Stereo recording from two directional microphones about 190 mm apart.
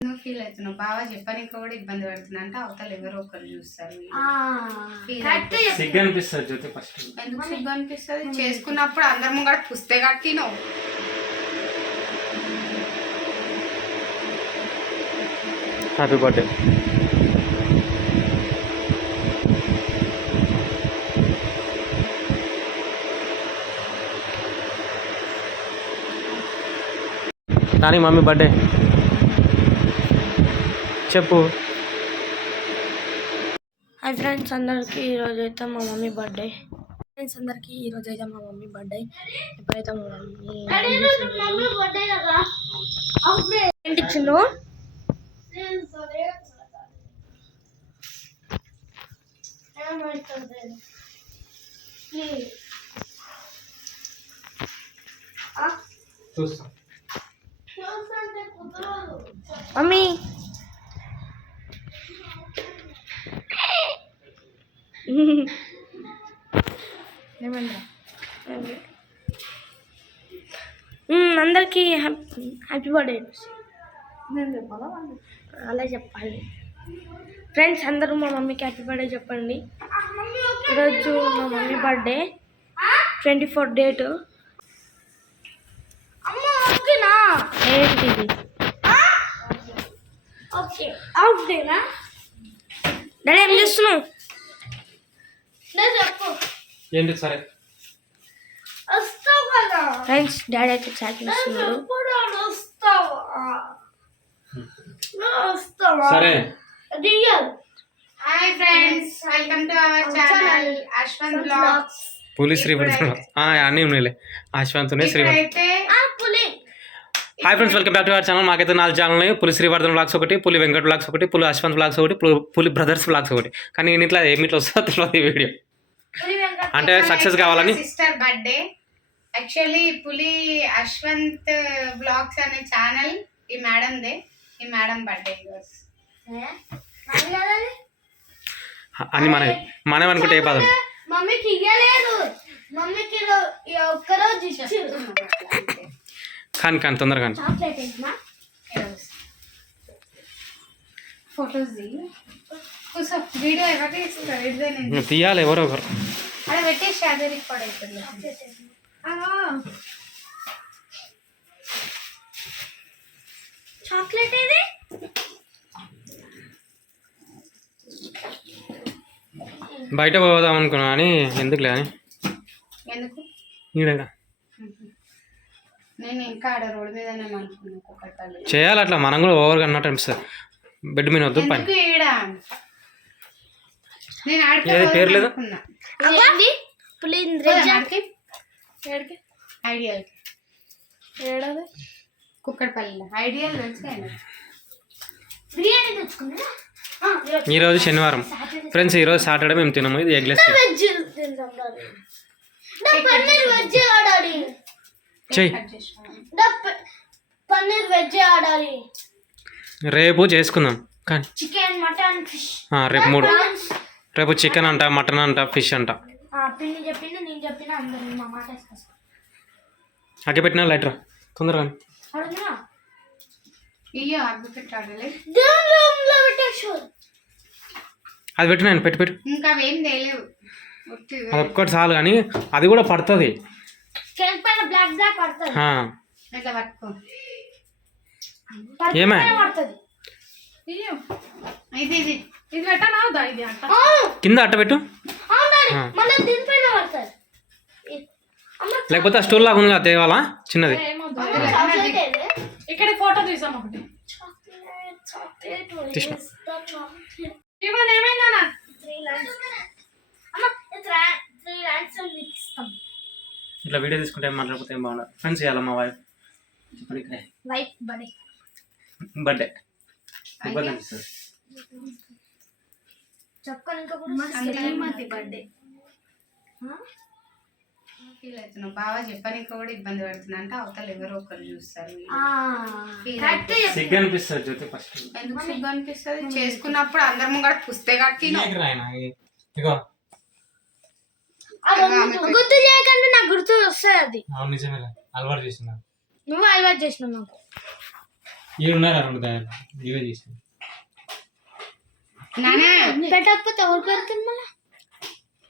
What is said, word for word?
Feel అవుతున్నావు బాగా చెప్పడానికి కూడా ఇబ్బంది పడుతున్నా అంటే అవతల ఎవరో ఒకరు చూస్తారు సిగ్గు అనిపిస్తుంది జ్యోతి ఫస్ట్ ఎందుకు సిగ్గు అనిపిస్తుంది చేసుకున్నప్పుడు అందరి ముంగడ పుస్తే కట్టినావు happy birthday Nani mummy birthday చెప్పు హాయ్ ఫ్రెండ్స్ అందరికీ ఈరోజు అయితే మా మమ్మీ బర్త్డే ఫ్రెండ్స్ అందరికీ ఈరోజు అయితే మా మమ్మీ బర్త్డే ఎప్పుడైతే మా మమ్మీ ఏంటి చిన్ను చూస్తా మమ్మీ అందరికీ హ్యాపీ బర్త్డే నేను చెప్పాలా అలా చెప్పాలి ఫ్రెండ్స్ అందరూ మా మమ్మీకి హ్యాపీ బర్త్డే చెప్పండి ఈరోజు మా mummy birthday twenty four date ఏంటిది ఓకే అవునా డాడీ ఏం చేస్తున్నావు ఏంటి సరే ఫ్రెండ్స్ డాడీ అయితే చాట్ చేస్తున్నాడు సరే hi friends welcome to our channel Ashwanth blogs పులి శ్రీవర్ధన్ ఆ అన్నీ ఉన్నాయిలే అశ్వంత్నే Srivardhan hi friends welcome back to our channel మాకైతే నాలుగు ఛానల్ పులి శ్రీవర్ధన్ బ్లాగ్స్ ఒకటి పులి వెంకట్ బ్లాగ్స్ ఒకటి పులి అశ్వంత్ బ్లాగ్స్ ఒకటి పులి బ్రదర్స్ బ్లాగ్స్ ఒకటి కానీ నేను ఇట్లా ఏమిట్లో వస్తుందో ఈ వీడియో అంటే సక్సెస్ కావాలని సిస్టర్ బర్త్డే యాక్చువల్లీ పులి అశ్వంత్ బ్లాగ్స్ అనే ఛానల్ ఈ మేడం దే ఈ మేడం బర్త్డే అని మనమే మనం అనుకుంటే ఏ పదం మమ్మీకి ఇయ్యలేదు మమ్మీకి ఒక్కరోజు కానీ కానీ తొందరగా తీయాలి ఎవరో ఒకరు చాక్లెట్ ఇది బయట పోదాం అనుకున్నా అని ఎందుకులే అని ఎందుకు నేను ఇంకా ఆడ రోడ్ మీదనే అనుకున్నా చేయాలి అట్లా మనం కూడా ఓవర్గా అన్నట్టు అనిపిస్తుంది బెడ్ మీద వద్దు పైన పేరు లేదు ఐడియల్ కుక్కడపల్లి ఐడియల్ ఈరోజు శనివారం ఫ్రెండ్స్, ఈరోజు సాటర్డే మేము తినము. ఇది ఎగ్లెస్ రేపు చేసుకుందాం కానీ రేపు మూడు రేపు చికెన్ అంట, మటన్ అంట, ఫిష్ అంట. అగ్గి పెట్టినా లైటర్ తొందరగా అది పెట్టినాను పెట్టి పెట్టు అది ఒక్కటి చాలు కానీ అది కూడా పడుతుంది. ఏమే కింద అట్ట పెట్టు, లేకపోతే ఆ స్టూల్ లాగా ఉంది కదా తేవాలా చిన్నది. ఇక్కడ ఫోటో తీసాం ఒకటి. ఇట్లా వీడియో తీసుకుంటే మాట్లాడిపోతే ఏం బాగుండదు ఫ్రెండ్స్. ఇవాళ మా వైఫ్ వైఫ్ బర్త్డే బర్త్డే ఇబ్బంది అనిపిస్తుంది. బర్త్డే ఫీల్ అవుతున్నావు బాగా చెప్పడానికి కూడా ఇబ్బంది పడుతున్నా అంటే అవతల ఎవరో ఒకరు చూస్తారు. సిగ్గు అనిపిస్తుంది జ్యోతి ఫస్ట్. ఎందుకు సిగ్గు అనిపిస్తుంది? చేసుకున్నప్పుడు అందరం కూడా పుస్తే కట్టి గుర్తు చేయకుండా నాకు గుర్తు వస్తుంది. అది నిజమే, అలవాటు చేసిన నువ్వు అలవాటు చేసినావు నాకు. పెట్టకపోతే ఎవరు పెడుతుంది మళ్ళీ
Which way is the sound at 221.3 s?
20° left (ahead or behind).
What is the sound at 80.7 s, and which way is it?
A woman's voice, centre (ahead or behind).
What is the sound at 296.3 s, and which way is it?
A child's voice, 50° left (ahead or behind).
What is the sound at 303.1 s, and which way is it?
A child's voice, 45° left (ahead or behind).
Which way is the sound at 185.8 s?
55° right (ahead or behind).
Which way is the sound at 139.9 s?
5° right (ahead or behind).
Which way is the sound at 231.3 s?
15° left (ahead or behind).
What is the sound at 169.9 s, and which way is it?
Speech, 5° left (ahead or behind).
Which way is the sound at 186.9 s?
55° right (ahead or behind).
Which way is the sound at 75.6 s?
15° right (ahead or behind).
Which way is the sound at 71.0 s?
Centre (ahead or behind).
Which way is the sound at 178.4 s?
Centre (ahead or behind).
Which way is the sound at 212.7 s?
5° right (ahead or behind).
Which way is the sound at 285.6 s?
10° right (ahead or behind).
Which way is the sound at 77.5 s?
Centre (ahead or behind).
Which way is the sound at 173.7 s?
5° right (ahead or behind).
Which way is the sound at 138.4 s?
10° right (ahead or behind).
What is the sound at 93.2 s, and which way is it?
A woman's voice, centre (ahead or behind).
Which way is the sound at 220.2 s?
5° left (ahead or behind).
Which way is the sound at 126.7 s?
Centre (ahead or behind).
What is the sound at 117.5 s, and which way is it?
A man's voice, 10° right (ahead or behind).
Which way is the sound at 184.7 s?
10° left (ahead or behind).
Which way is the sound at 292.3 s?
55° left (ahead or behind).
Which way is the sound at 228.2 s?
Centre (ahead or behind).